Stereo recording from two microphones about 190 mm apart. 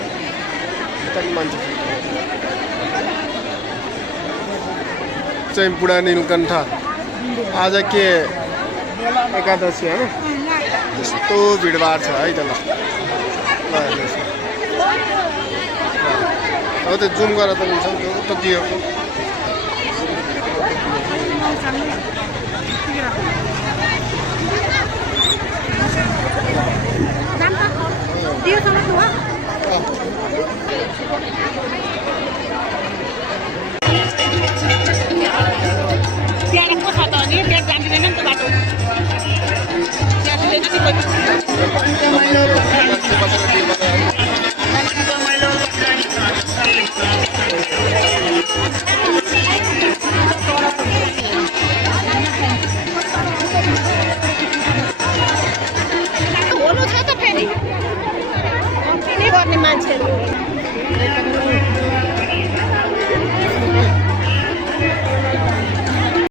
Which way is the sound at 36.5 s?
40° right (ahead or behind).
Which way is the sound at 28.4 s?
50° right (ahead or behind).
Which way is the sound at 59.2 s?
50° right (ahead or behind).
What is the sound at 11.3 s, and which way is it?
Speech, 5° left (ahead or behind).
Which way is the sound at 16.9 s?
Centre (ahead or behind).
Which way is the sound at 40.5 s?
35° right (ahead or behind).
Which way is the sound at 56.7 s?
70° right (ahead or behind).